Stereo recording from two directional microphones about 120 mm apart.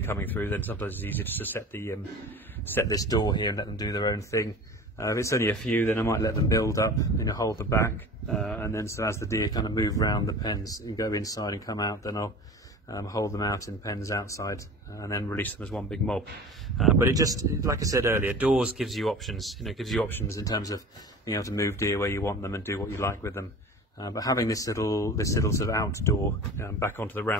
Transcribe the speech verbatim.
coming through, then sometimes it's easier just to set the um, set this door here and let them do their own thing. Uh, if it's only a few, then I might let them build up, you know, hold the back, uh, and then so as the deer kind of move around the pens and go inside and come out, then I'll um, hold them out in pens outside and then release them as one big mob. Uh, but it just, like I said earlier, doors gives you options, you know, gives you options in terms of being able to move deer where you want them and do what you like with them. Uh, but having this little, this little sort of outdoor um, back onto the ramp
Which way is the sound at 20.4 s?
30° left (ahead or behind).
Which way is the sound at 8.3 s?
Centre (ahead or behind).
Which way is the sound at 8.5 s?
25° left (ahead or behind).